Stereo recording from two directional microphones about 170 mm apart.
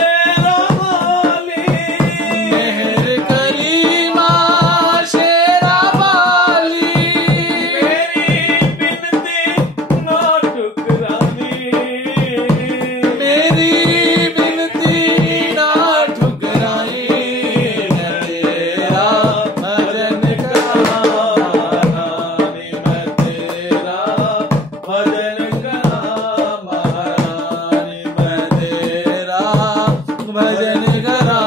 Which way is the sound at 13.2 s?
20° right (ahead or behind).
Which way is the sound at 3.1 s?
25° right (ahead or behind).